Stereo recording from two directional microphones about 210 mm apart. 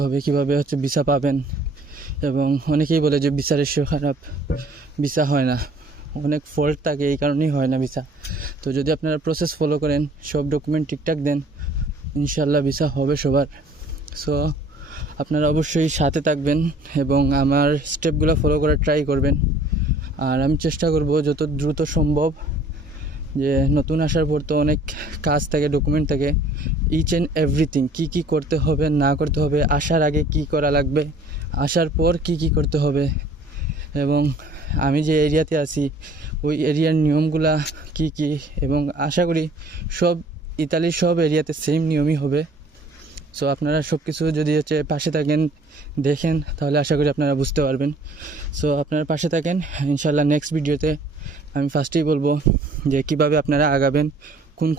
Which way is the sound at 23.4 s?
45° right (ahead or behind).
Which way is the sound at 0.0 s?
45° right (ahead or behind).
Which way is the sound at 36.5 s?
45° right (ahead or behind).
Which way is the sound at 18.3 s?
40° right (ahead or behind).